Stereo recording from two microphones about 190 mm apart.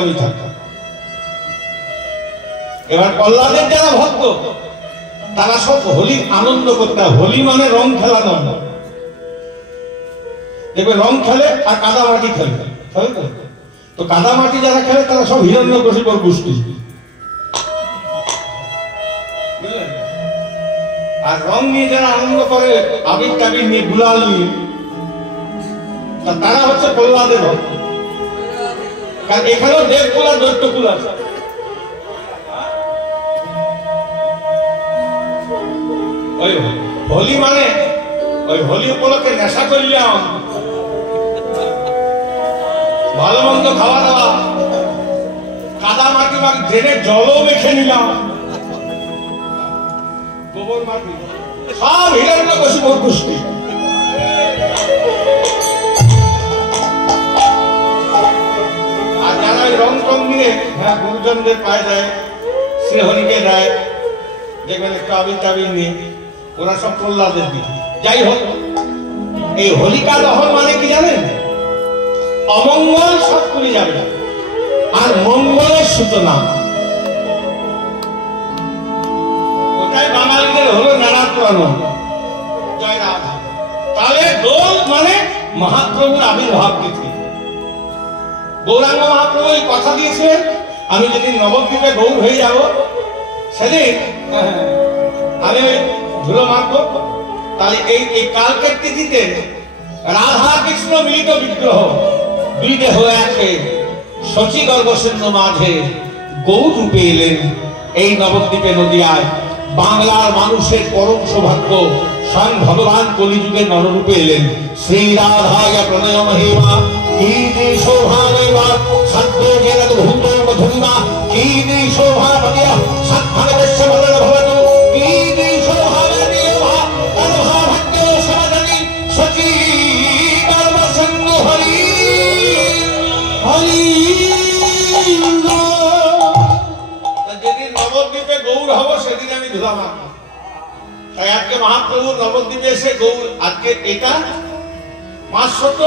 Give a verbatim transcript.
এবার প্রহ্লাদের যারা ভক্ত তারা সব হোলি আনন্দ করতে, হোলি মানে রং খেলা নয়, দেখবে রং খেলে আর কাদামাটি খেলে, তো কাদামাটি যারা খেলে তারা সব হিরণ্যকশিপুর গোষ্ঠী, আর রং নিয়ে যারা আনন্দ করে আবির টাবির নিয়ে গুলাল নিয়ে তারা হচ্ছে প্রহ্লাদের ভক্ত। কারণ এখানেও দেবকুল আর দৈত্যকুল আছে। ওই হোলি মানে ওই হোলি উপলক্ষে নেশা করলাম, ভালো মন্দ খাওয়া দাওয়া, কাদা মাটি বা ড্রেনের জলও মেখে নিলাম, গোবর মাটি, সব হিরণ্যকশিপুর গোষ্ঠী। আর যারা ওই রং টং নিয়ে হ্যাঁ গুরুজনদের পায়ে দেয়, শ্রীহরিকে দেয়, দেখবেন একটু আবির টাবির নিয়ে, ওরা সব প্রহ্লাদের দিকে। যাই হোক, এই হোলিকা দহন মানে কি জানেন? অমঙ্গল সব করে যাবে আর মঙ্গলের সূচনা। ওটাই বাঙালিদের হলো নানা পুরানো জয় রাম। তাহলে দোল মানে মহাপ্রভুর আবির্ভাব তিথি। গৌরাঙ্গ মহাপ্রভু এই কথা দিয়েছিলেন, আমি যেদিন নবদ্বীপে গৌর হয়ে যাব সেদিন আমি ওই ধুলো মারব। তাহলে এই এই কালকের তিথিতে রাধা কৃষ্ণ মিলিত বিগ্রহ, দুই দেহ একে, শচী গর্ভসিন্ধু মাঝে গৌর রূপে এলেন এই নবদ্বীপে নদিয়ায়। বাংলার মানুষের পরম সৌভাগ্য, স্বয়ং ভগবান কলিযুগে নররূপে এলেন। শ্রী রাধায় প্রণয় মহিমা কি যে শোভা নৈবা সত্য জেনত ভূত মধুরিমা কি যে শোভা নদিয়া সৎভাবে বৈশ্যবদন ভবতু কি যে শোভা নদিয়া তনভা ভক্ত সমাজনী শচী গর্ভসিন্ধু হরি হরি। যেদিন নবদ্বীপে গৌর হব সেদিন আমি ধুলা মারব। তাই আজকে মহাপ্রভু নবদ্বীপে এসে গৌর, আজকে এটা পাঁচশত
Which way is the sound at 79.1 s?
25° right (ahead or behind).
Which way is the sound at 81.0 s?
25° right (ahead or behind).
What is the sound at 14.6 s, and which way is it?
A man's voice, 30° right (ahead or behind).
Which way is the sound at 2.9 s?
30° right (ahead or behind).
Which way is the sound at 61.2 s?
30° right (ahead or behind).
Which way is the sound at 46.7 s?
30° right (ahead or behind).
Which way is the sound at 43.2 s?
30° right (ahead or behind).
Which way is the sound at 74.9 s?
30° right (ahead or behind).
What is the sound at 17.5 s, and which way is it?
Music, 30° right (ahead or behind).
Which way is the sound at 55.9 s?
30° right (ahead or behind).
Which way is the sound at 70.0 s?
30° right (ahead or behind).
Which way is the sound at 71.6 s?
30° right (ahead or behind).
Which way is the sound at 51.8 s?
30° right (ahead or behind).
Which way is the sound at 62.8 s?
30° right (ahead or behind).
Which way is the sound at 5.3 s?
30° right (ahead or behind).